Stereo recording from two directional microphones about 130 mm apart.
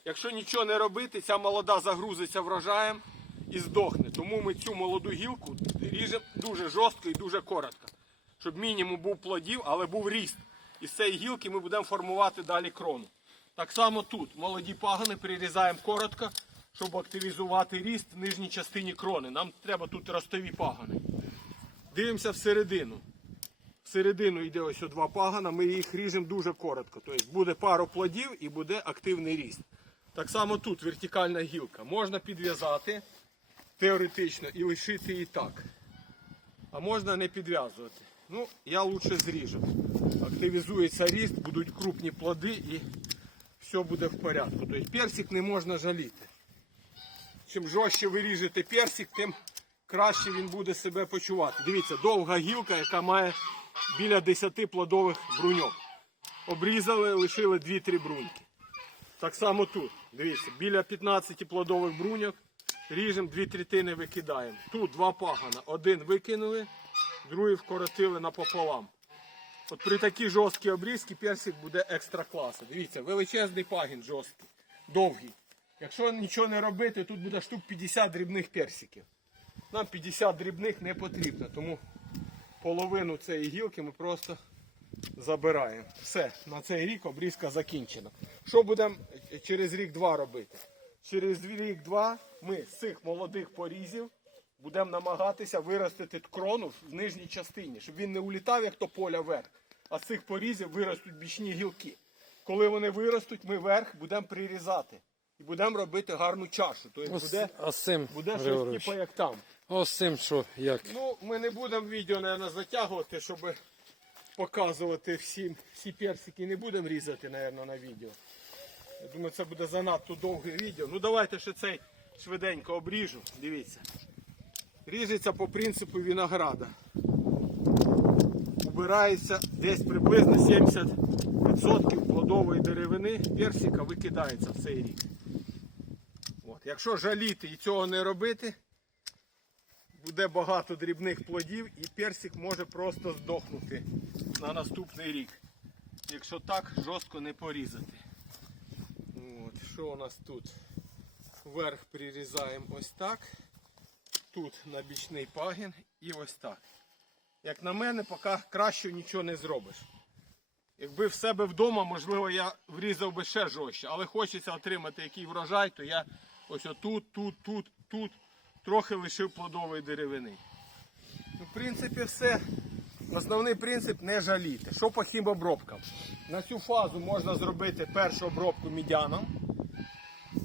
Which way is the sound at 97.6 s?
85° right.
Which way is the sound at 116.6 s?
90° right.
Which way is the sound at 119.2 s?
55° right (ahead or behind).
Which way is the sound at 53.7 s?
70° right (ahead or behind).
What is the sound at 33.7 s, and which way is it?
Speech, 70° right (ahead or behind).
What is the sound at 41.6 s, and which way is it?
Speech, 50° right (ahead or behind).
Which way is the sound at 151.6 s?
40° right (ahead or behind).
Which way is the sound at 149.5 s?
30° right (ahead or behind).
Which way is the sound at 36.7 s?
65° right (ahead or behind).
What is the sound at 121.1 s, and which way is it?
Speech, 15° right (ahead or behind).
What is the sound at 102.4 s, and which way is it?
Speech, 70° right (ahead or behind).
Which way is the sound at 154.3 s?
60° right (ahead or behind).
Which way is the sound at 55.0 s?
85° right.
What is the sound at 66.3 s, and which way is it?
Speech, 40° right (ahead or behind).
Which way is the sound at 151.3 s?
25° right (ahead or behind).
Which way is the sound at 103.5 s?
25° right (ahead or behind).